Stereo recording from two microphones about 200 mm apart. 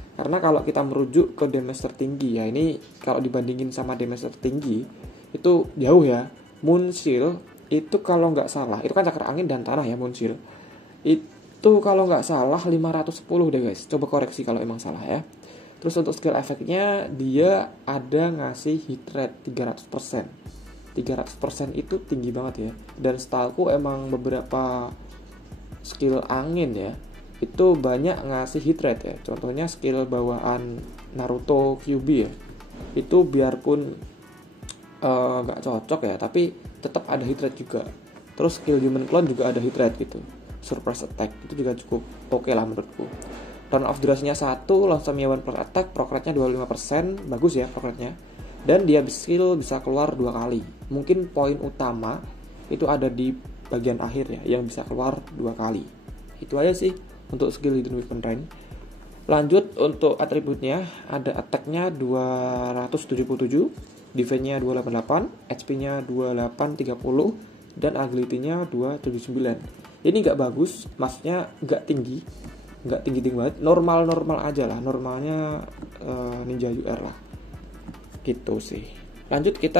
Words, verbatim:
Karena kalau kita merujuk ke damage tertinggi ya, ini kalau dibandingin sama damage tertinggi itu jauh ya. Moon Shield itu kalau nggak salah, itu kan cakra angin dan tanah ya Moon Shield. Itu kalau nggak salah lima ratus sepuluh deh guys. Coba koreksi kalau emang salah ya. Terus untuk skill efeknya dia ada ngasih hit rate tiga ratus persen. tiga ratus persen itu tinggi banget ya. Dan setahu emang beberapa skill angin ya itu banyak ngasih hit rate ya. Contohnya skill bawaan Naruto Q B ya, itu biarpun uh, gak cocok ya, tapi tetap ada hit rate juga. Terus skill Human Clone juga ada hit rate gitu. Surprise attack itu juga cukup oke okay lah menurutku. Turn off durasinya satu, langsung one plus attack, proc rate-nya dua puluh lima persen, bagus ya proc rate-nya. Dan dia skill bisa keluar dua kali. Mungkin poin utama itu ada di bagian akhir ya, yang bisa keluar dua kali. Itu aja sih untuk skill Hidden Weapon Range. Lanjut untuk atributnya, ada attack-nya dua ratus tujuh puluh tujuh, defense-nya dua ratus delapan puluh delapan, H P-nya dua puluh delapan tiga puluh, dan agility-nya dua ratus tujuh puluh sembilan. Ini nggak bagus, maksudnya nggak tinggi, nggak tinggi-tinggi banget, normal-normal aja lah, normalnya uh, Ninja U R lah. Gitu sih. Lanjut kita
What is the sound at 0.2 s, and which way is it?
Speech, 30° left (ahead or behind).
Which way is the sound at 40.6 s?
30° left (ahead or behind).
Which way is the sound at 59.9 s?
30° left (ahead or behind).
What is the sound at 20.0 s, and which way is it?
Speech, 25° left (ahead or behind).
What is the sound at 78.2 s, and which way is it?
Speech, 30° left (ahead or behind).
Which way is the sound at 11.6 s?
30° left (ahead or behind).